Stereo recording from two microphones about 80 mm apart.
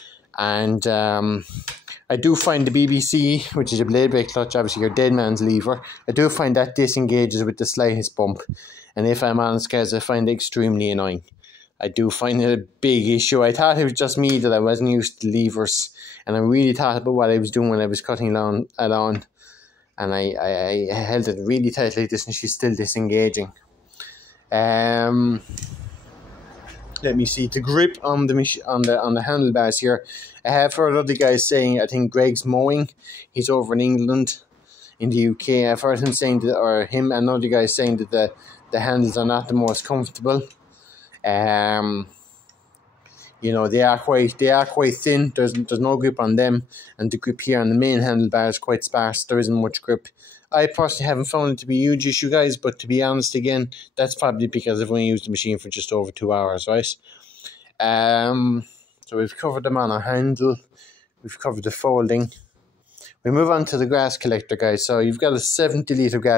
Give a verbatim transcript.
And um, I do find the B B C, which is a blade brake clutch, obviously your dead man's lever, I do find that disengages with the slightest bump. And if I'm honest, guys, I find it extremely annoying. I do find it a big issue. I thought it was just me that I wasn't used to levers, and I really thought about what I was doing when I was cutting along, along and I, I, I held it really tight like this, and she's still disengaging. Um, let me see the grip on the on the on the handlebars here. I have heard other guys saying, I think Greg's Mowing, he's over in England, in the U K. I've heard him saying that, or him and other guys saying that the the handles are not the most comfortable. Um, you know, they are quite they are quite thin. There's there's no grip on them, and the grip here on the main handlebar is quite sparse. There isn't much grip. I personally haven't found it to be a huge issue, guys, but to be honest, again, that's probably because I've only used the machine for just over two hours, right? Um, so we've covered them on a handle, we've covered the folding. We move on to the grass collector, guys. So you've got a seventy litre grass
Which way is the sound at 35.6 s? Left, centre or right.
Centre.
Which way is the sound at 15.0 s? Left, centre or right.
Left.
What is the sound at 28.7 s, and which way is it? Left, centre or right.
Speech, left.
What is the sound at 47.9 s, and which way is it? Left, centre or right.
Speech, centre.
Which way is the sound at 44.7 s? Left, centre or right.
Right.